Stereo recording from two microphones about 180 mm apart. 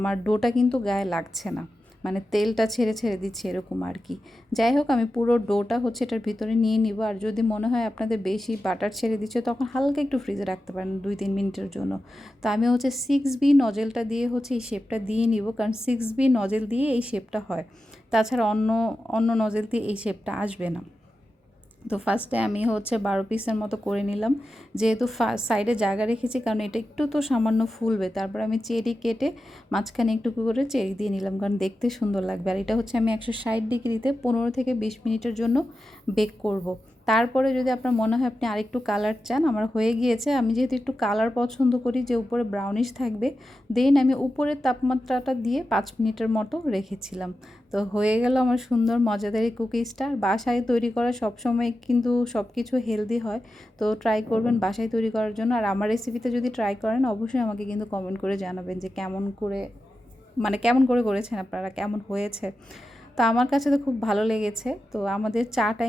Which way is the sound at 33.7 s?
20° left (ahead or behind).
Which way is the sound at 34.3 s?
5° left (ahead or behind).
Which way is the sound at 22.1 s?
5° right (ahead or behind).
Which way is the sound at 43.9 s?
5° left (ahead or behind).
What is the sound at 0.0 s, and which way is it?
Speech, 5° left (ahead or behind).